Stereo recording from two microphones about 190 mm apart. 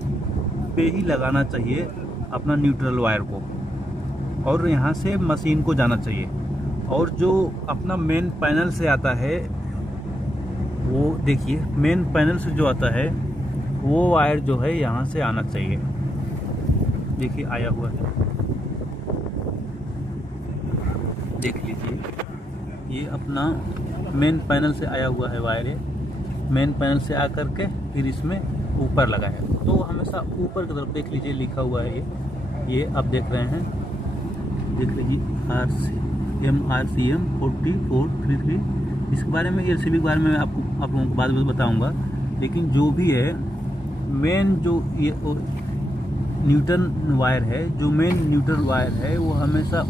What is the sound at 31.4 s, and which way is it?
Speech, 20° left (ahead or behind).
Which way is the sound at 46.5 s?
15° left (ahead or behind).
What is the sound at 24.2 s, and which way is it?
Speech, 20° left (ahead or behind).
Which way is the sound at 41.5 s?
15° left (ahead or behind).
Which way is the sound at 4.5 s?
Centre (ahead or behind).